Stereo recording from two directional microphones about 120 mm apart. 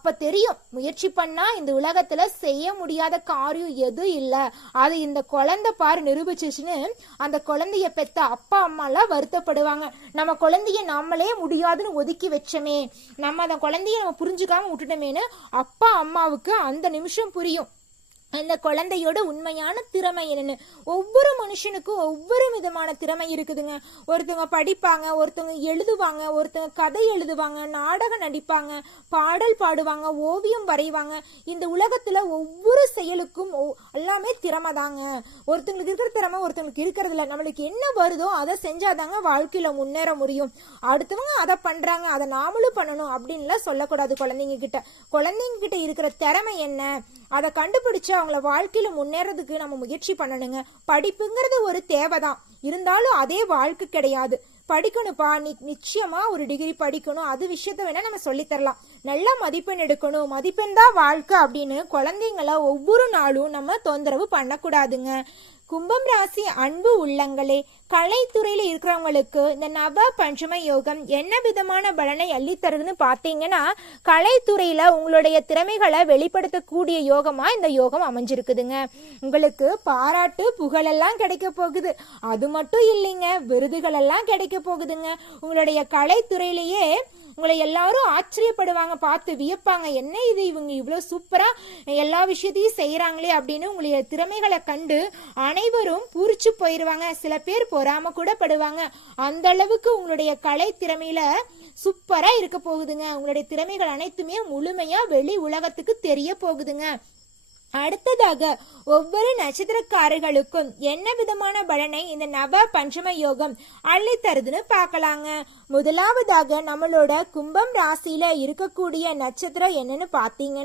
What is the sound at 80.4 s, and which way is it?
A woman's voice, 45° right (ahead or behind).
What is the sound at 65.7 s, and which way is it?
Speech, 45° right (ahead or behind).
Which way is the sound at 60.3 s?
40° right (ahead or behind).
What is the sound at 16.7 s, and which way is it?
A woman's voice, 40° right (ahead or behind).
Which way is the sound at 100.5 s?
60° right (ahead or behind).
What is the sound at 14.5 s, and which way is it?
A woman's voice, 60° right (ahead or behind).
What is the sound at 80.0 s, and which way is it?
Speech, 40° right (ahead or behind).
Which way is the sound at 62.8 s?
80° right.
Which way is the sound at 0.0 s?
35° right (ahead or behind).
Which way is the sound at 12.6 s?
55° right (ahead or behind).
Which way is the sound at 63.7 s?
40° right (ahead or behind).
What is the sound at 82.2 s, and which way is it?
A woman's voice, 40° right (ahead or behind).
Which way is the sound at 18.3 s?
35° right (ahead or behind).